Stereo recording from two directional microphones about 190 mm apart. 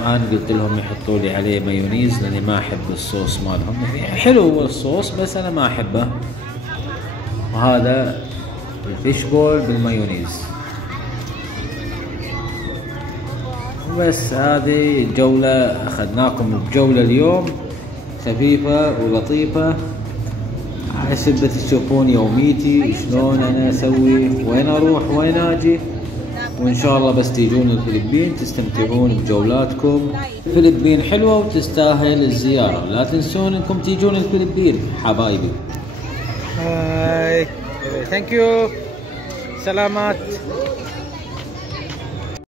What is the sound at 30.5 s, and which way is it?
A man's voice, 25° left (ahead or behind).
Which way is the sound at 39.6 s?
10° right (ahead or behind).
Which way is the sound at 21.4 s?
15° left (ahead or behind).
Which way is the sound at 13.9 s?
25° left (ahead or behind).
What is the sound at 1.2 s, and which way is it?
Speech, 25° left (ahead or behind).